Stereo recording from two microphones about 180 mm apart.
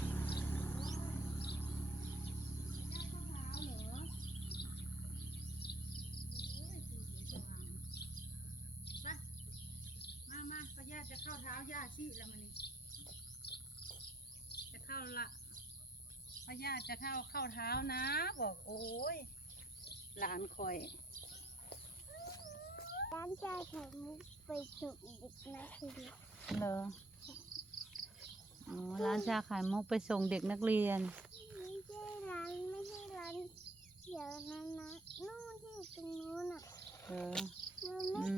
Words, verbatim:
ป้าย่าจะเข้าเท้าย่าชีแล้วมันนี่จะเข้าละป้าย่าจะเข้าเข้าเท้านะบอกโอ้ยหลานคอยร้านชาไข่มุกไปส่งเด็กนักเรียนเหรออ๋อร้านชาไข่มุกไปส่งเด็กนักเรียนไม่ใช่ร้านไม่ใช่ร้านเดี๋ยวนั้นนะนู่นที่ตรงนู้นอ่ะเออมันไม่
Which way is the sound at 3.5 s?
65° left (ahead or behind).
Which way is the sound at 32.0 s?
5° left (ahead or behind).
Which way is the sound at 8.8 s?
65° left (ahead or behind).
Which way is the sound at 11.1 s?
55° left (ahead or behind).